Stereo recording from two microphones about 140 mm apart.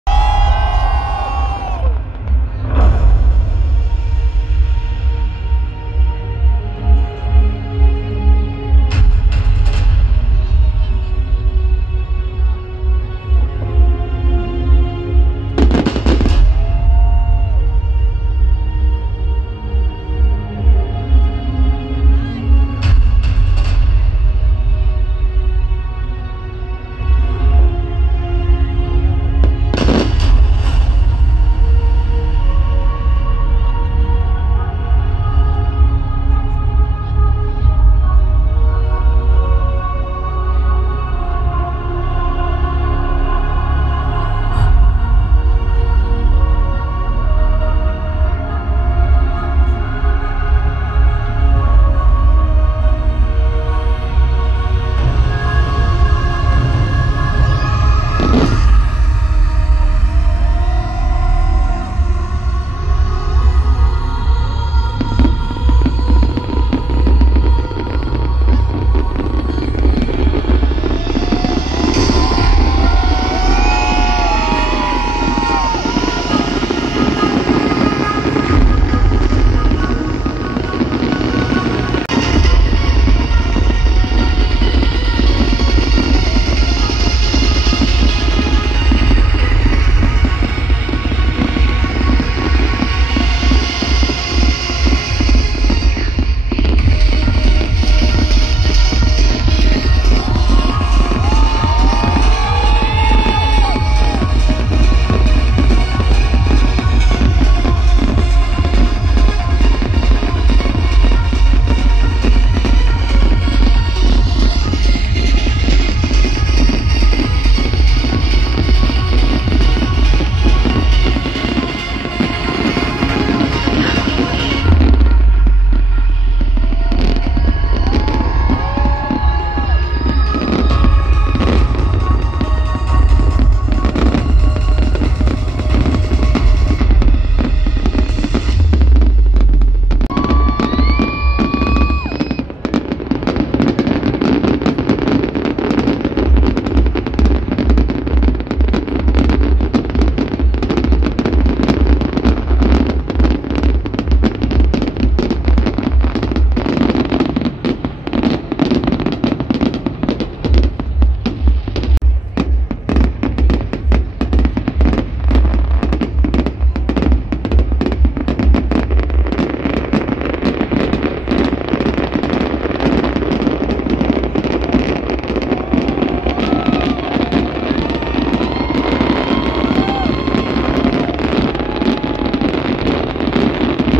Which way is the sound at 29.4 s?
30° left (ahead or behind).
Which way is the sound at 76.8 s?
25° left (ahead or behind).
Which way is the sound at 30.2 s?
5° left (ahead or behind).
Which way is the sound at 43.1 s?
15° left (ahead or behind).